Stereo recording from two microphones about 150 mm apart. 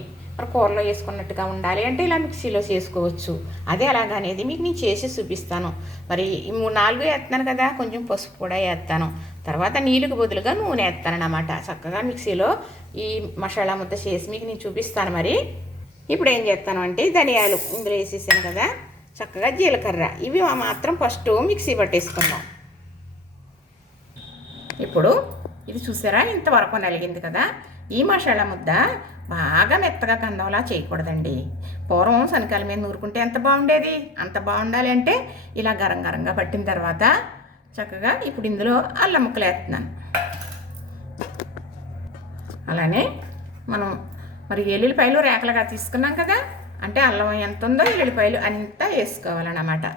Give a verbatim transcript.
మరి కూరలో వేసుకున్నట్టుగా ఉండాలి అంటే ఇలా మిక్సీలో చేసుకోవచ్చు. అదే అలాగనేది మీకు నేను చేసి చూపిస్తాను. మరి నాలుగు వేస్తున్నాను కదా, కొంచెం పసుపు కూడా వేస్తాను. తర్వాత నీళ్ళకి బదులుగా నూనె వేస్తాను అన్నమాట. చక్కగా మిక్సీలో ఈ మసాలా ముద్ద చేసి మీకు నేను చూపిస్తాను. మరి ఇప్పుడు ఏం చేస్తాను అంటే ధనియాలు ఇందులో వేసేసాను కదా, చక్కగా జీలకర్ర ఇవి మాత్రం ఫస్ట్ మిక్సీ పట్టేసుకుందాం. ఇప్పుడు ఇది చూసారా ఇంతవరకు నలిగింది కదా. ఈ మసాలా ముద్ద బాగా మెత్తగా కందంలా చేయకూడదండి. పూర్వం శనకాల మీద నూరుకుంటే ఎంత బాగుండేది, అంత బాగుండాలి అంటే ఇలా గరం గరంగా పట్టిన తర్వాత చక్కగా ఇప్పుడు ఇందులో అల్లం ముక్కలు వేస్తున్నాను. అలానే మనం మరి ఎల్లుల్లిపాయలు రేకలుగా తీసుకున్నాం కదా, అంటే అల్లం ఎంత ఉందో ఎల్లుల్లిపాయలు అంతా వేసుకోవాలన్నమాట.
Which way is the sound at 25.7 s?
90° right.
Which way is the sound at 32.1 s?
90° right.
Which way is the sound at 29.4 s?
90° right.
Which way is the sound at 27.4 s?
65° right (ahead or behind).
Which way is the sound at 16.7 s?
10° left (ahead or behind).